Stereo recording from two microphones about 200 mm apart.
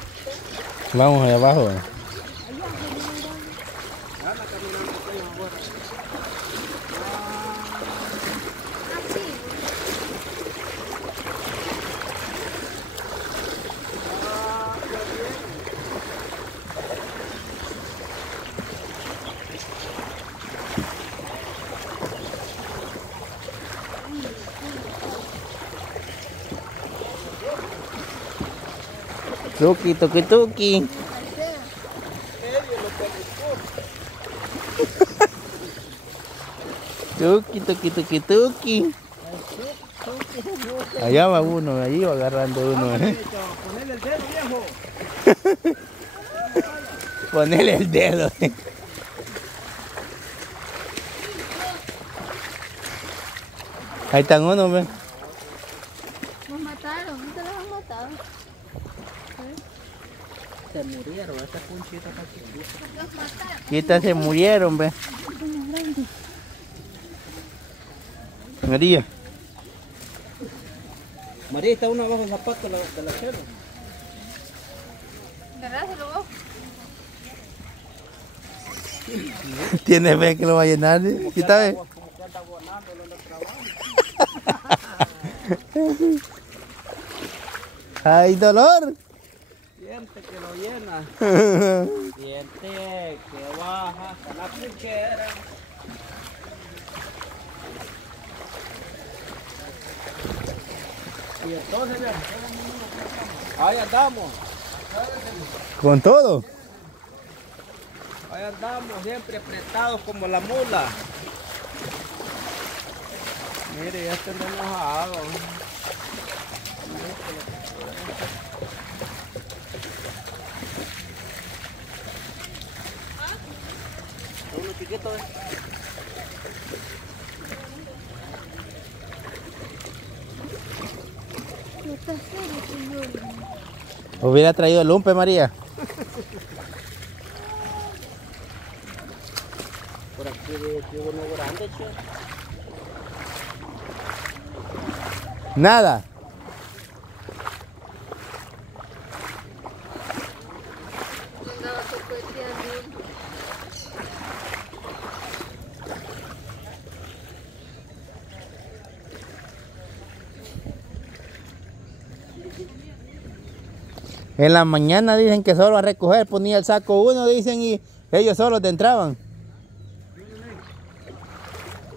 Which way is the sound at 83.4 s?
20° left (ahead or behind).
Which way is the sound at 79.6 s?
15° right (ahead or behind).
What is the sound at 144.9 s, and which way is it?
Boat, 5° left (ahead or behind).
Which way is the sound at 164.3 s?
10° right (ahead or behind).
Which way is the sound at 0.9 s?
30° left (ahead or behind).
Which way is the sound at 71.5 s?
50° left (ahead or behind).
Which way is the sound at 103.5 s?
40° right (ahead or behind).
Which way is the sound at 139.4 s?
15° right (ahead or behind).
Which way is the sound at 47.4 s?
Centre (ahead or behind).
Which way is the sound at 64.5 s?
10° right (ahead or behind).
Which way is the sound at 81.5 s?
15° right (ahead or behind).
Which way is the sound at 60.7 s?
20° right (ahead or behind).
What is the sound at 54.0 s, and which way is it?
Speech, 5° right (ahead or behind).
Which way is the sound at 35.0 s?
10° left (ahead or behind).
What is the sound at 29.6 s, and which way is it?
Speech, 20° left (ahead or behind).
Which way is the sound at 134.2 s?
20° right (ahead or behind).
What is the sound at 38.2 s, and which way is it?
Speech, 5° left (ahead or behind).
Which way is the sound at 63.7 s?
Centre (ahead or behind).